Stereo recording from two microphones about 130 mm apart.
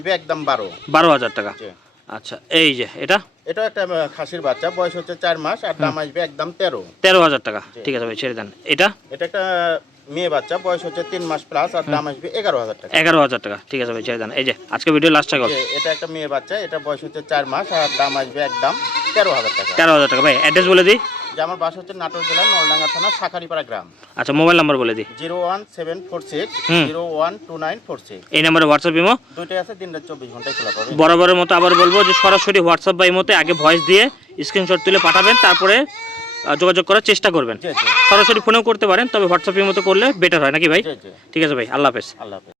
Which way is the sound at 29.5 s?
15° left (ahead or behind).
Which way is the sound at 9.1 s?
10° right (ahead or behind).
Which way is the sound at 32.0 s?
5° right (ahead or behind).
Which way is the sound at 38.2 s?
5° right (ahead or behind).